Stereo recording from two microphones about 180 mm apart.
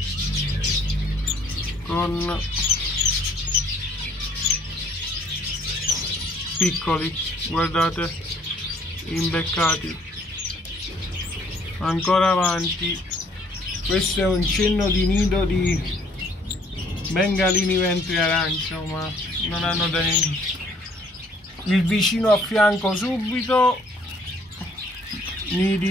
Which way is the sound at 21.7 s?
Centre (ahead or behind).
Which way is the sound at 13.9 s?
Centre (ahead or behind).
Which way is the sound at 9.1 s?
5° left (ahead or behind).